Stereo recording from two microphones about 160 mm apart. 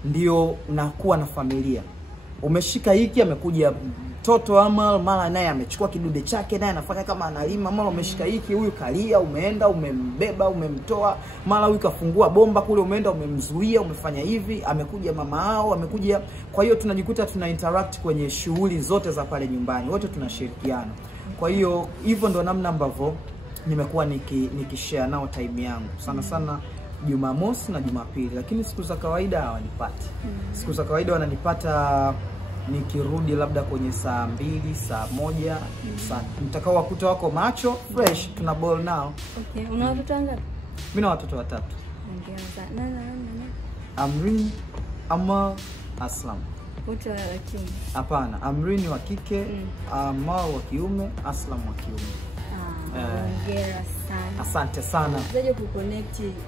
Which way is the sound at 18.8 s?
15° right (ahead or behind).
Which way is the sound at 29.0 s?
5° right (ahead or behind).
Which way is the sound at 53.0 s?
5° right (ahead or behind).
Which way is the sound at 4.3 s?
15° right (ahead or behind).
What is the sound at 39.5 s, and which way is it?
A woman's voice, 55° right (ahead or behind).